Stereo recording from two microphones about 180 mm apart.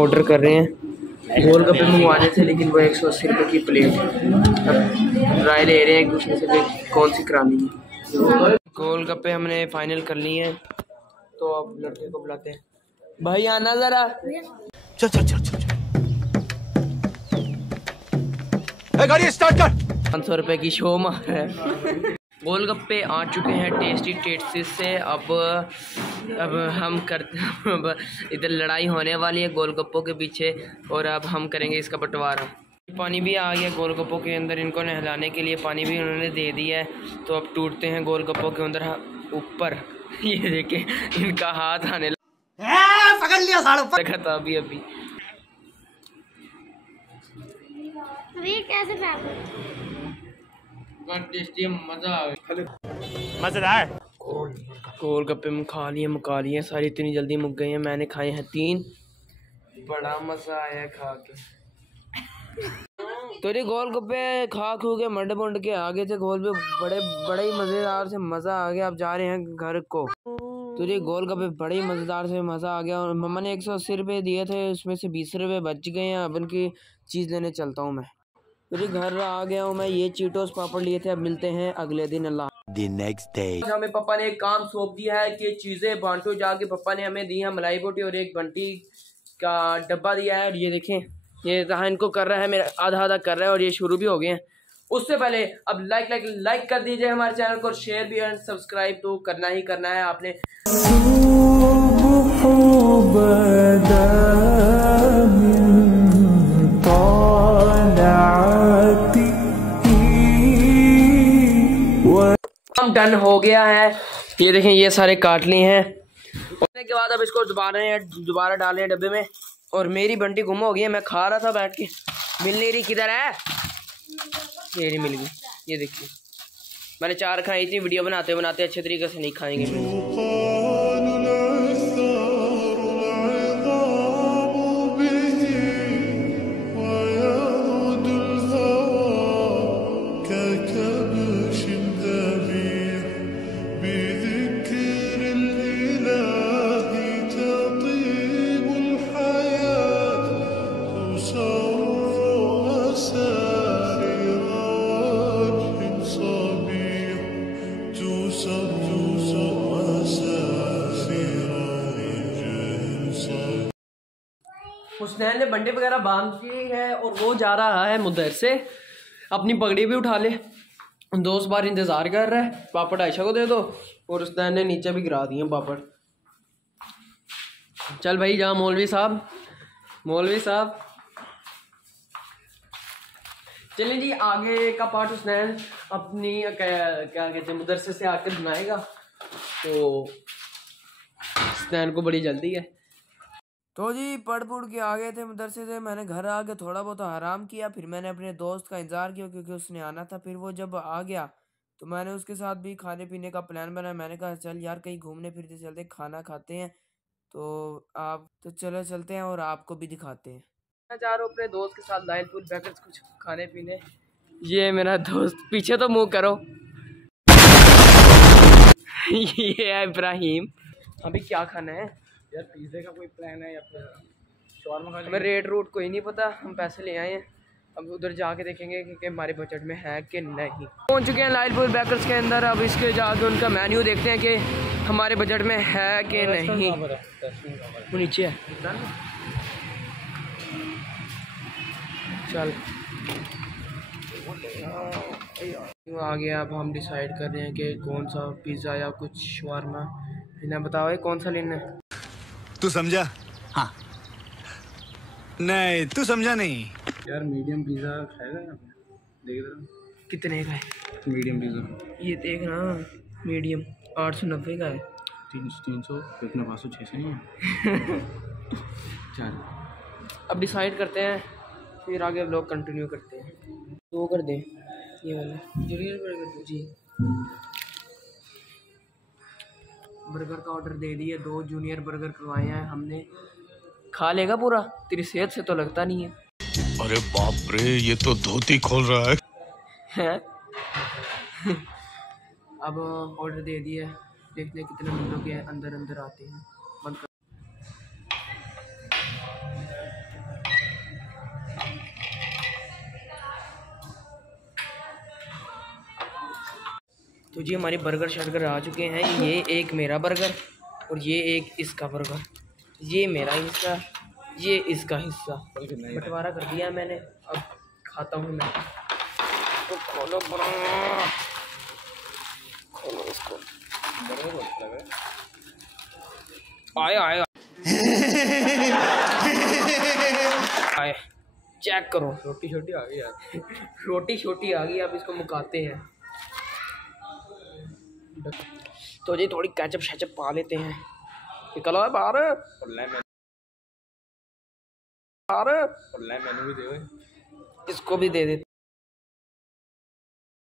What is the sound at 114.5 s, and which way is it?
Speech, 5° left (ahead or behind).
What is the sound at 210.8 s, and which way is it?
A man's voice, 5° left (ahead or behind).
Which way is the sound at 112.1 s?
Centre (ahead or behind).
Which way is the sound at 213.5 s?
25° left (ahead or behind).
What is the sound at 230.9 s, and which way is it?
Speech, 20° left (ahead or behind).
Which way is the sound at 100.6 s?
Centre (ahead or behind).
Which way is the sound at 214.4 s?
5° right (ahead or behind).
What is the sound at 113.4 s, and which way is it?
Speech, 15° left (ahead or behind).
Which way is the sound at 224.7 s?
10° left (ahead or behind).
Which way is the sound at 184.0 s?
15° left (ahead or behind).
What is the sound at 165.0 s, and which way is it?
Speech, 10° left (ahead or behind).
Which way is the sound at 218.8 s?
Centre (ahead or behind).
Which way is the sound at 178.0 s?
Centre (ahead or behind).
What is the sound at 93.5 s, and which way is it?
Speech, 10° left (ahead or behind).